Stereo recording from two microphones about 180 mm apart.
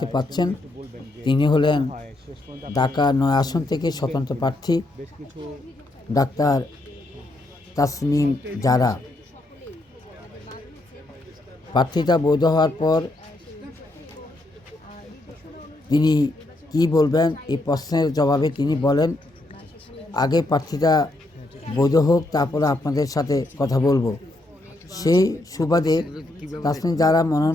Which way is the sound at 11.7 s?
25° left (ahead or behind).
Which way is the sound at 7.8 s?
20° left (ahead or behind).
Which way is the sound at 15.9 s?
20° left (ahead or behind).